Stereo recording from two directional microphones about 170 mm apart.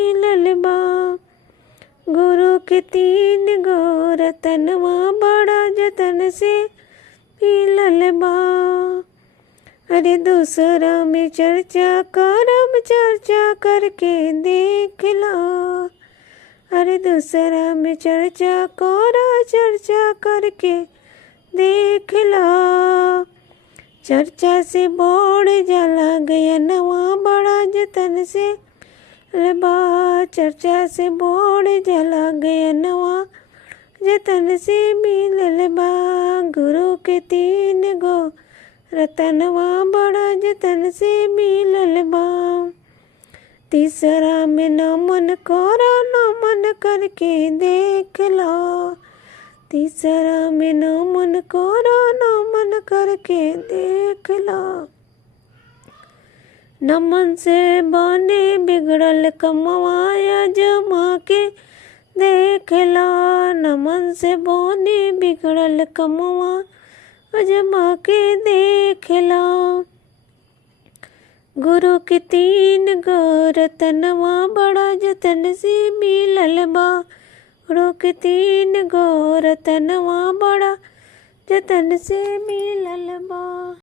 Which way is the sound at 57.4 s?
40° left (ahead or behind).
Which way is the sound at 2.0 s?
40° left (ahead or behind).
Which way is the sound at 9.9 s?
40° left (ahead or behind).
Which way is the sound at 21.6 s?
40° left (ahead or behind).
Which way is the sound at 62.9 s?
45° left (ahead or behind).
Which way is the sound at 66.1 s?
25° left (ahead or behind).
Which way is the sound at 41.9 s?
45° left (ahead or behind).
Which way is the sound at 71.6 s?
45° left (ahead or behind).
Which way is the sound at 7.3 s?
40° left (ahead or behind).